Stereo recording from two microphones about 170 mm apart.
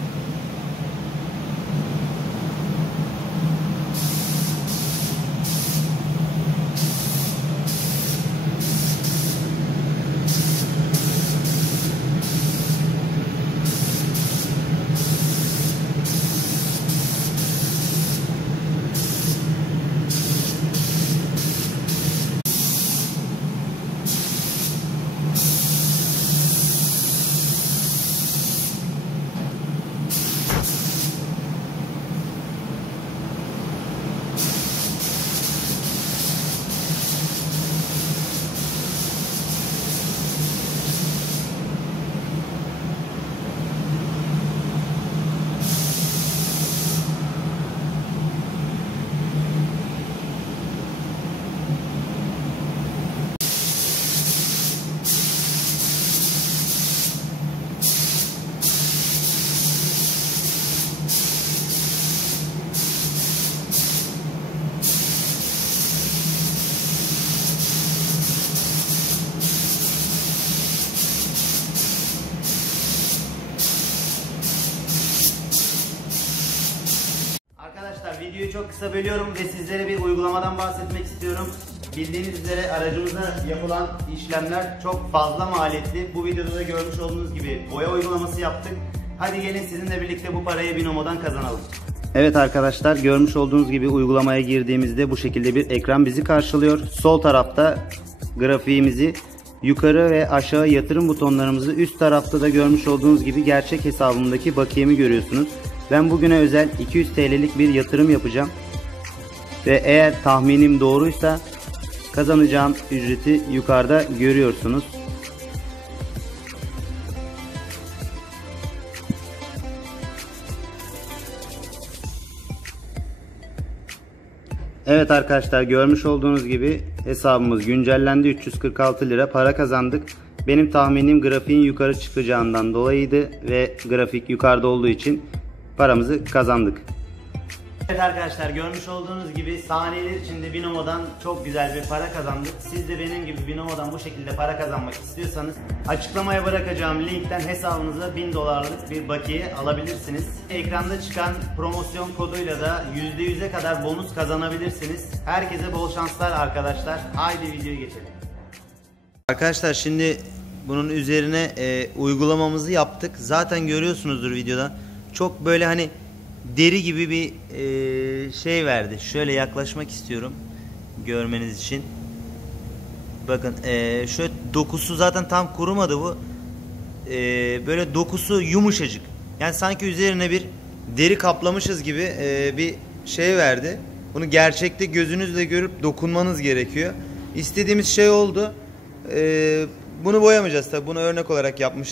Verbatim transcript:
Videoyu çok kısa bölüyorum ve sizlere bir uygulamadan bahsetmek istiyorum. Bildiğiniz üzere aracımıza yapılan işlemler çok fazla maliyetli. Bu videoda da görmüş olduğunuz gibi boya uygulaması yaptık. Hadi gelin sizinle birlikte bu parayı Binomo'dan kazanalım. Evet arkadaşlar, görmüş olduğunuz gibi uygulamaya girdiğimizde bu şekilde bir ekran bizi karşılıyor. Sol tarafta grafiğimizi, yukarı ve aşağı yatırım butonlarımızı, üst tarafta da görmüş olduğunuz gibi gerçek hesabımdaki bakiyemi görüyorsunuz. Ben bugüne özel iki yüz TL'lik bir yatırım yapacağım. Ve eğer tahminim doğruysa kazanacağım ücreti yukarıda görüyorsunuz. Evet arkadaşlar, görmüş olduğunuz gibi hesabımız güncellendi. üç yüz kırk altı lira para kazandık. Benim tahminim grafiğin yukarı çıkacağından dolayıydı ve grafik yukarıda olduğu için paramızı kazandık. Evet arkadaşlar, görmüş olduğunuz gibi saniyeler içinde Binomo'dan çok güzel bir para kazandık. Siz de benim gibi Binomo'dan bu şekilde para kazanmak istiyorsanız açıklamaya bırakacağım linkten hesabınıza bin dolarlık bir bakiye alabilirsiniz. Ekranda çıkan promosyon koduyla da yüzde yüze kadar bonus kazanabilirsiniz. Herkese bol şanslar arkadaşlar. Haydi videoya geçelim. Arkadaşlar, şimdi bunun üzerine e, uygulamamızı yaptık. Zaten görüyorsunuzdur videoda. Çok böyle hani deri gibi bir e, şey verdi. Şöyle yaklaşmak istiyorum görmeniz için. Bakın e, şöyle dokusu zaten tam kurumadı bu. E, böyle dokusu yumuşacık. Yani sanki üzerine bir deri kaplamışız gibi e, bir şey verdi. Bunu gerçekte gözünüzle görüp dokunmanız gerekiyor. İstediğimiz şey oldu. E, bunu boyamayacağız tabi. Bunu örnek olarak yapmıştık.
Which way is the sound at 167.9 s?
5° right (ahead or behind).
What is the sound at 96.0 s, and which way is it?
A man's voice, centre (ahead or behind).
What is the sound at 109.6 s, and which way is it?
A man's voice, centre (ahead or behind).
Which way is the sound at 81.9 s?
Centre (ahead or behind).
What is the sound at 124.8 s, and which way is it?
A man's voice, 5° left (ahead or behind).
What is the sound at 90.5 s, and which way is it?
Speech, 5° right (ahead or behind).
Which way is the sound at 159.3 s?
5° left (ahead or behind).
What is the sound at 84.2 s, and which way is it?
Speech, 5° right (ahead or behind).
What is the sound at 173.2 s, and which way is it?
A man's voice, centre (ahead or behind).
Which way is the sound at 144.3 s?
5° right (ahead or behind).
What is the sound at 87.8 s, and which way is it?
Music, 5° right (ahead or behind).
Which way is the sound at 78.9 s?
5° right (ahead or behind).